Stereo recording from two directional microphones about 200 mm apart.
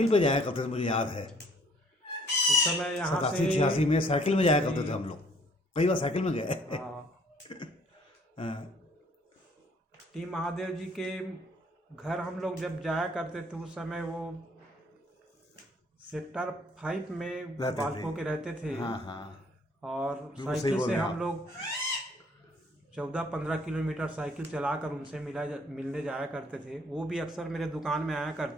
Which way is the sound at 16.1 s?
5° right (ahead or behind).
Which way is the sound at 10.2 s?
Centre (ahead or behind).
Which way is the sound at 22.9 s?
5° right (ahead or behind).